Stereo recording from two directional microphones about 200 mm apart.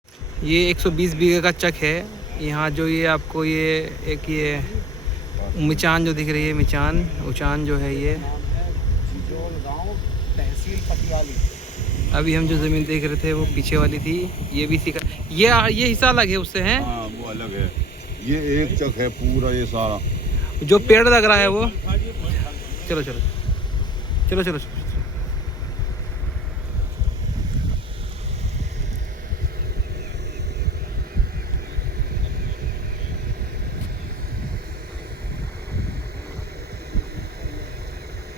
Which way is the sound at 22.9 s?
10° left (ahead or behind).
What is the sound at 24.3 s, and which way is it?
Speech, 15° left (ahead or behind).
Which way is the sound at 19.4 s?
40° right (ahead or behind).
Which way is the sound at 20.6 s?
15° left (ahead or behind).